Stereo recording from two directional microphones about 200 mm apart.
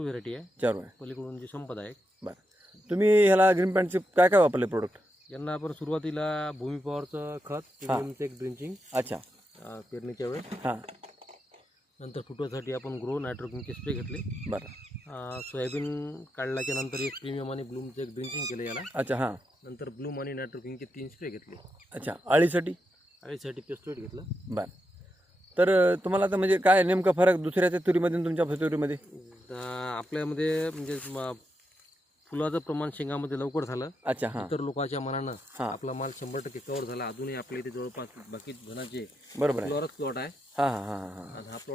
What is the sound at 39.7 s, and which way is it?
Speech, 55° left (ahead or behind).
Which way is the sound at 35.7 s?
35° left (ahead or behind).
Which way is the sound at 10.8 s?
30° right (ahead or behind).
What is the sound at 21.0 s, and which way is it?
Speech, 45° left (ahead or behind).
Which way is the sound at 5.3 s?
5° left (ahead or behind).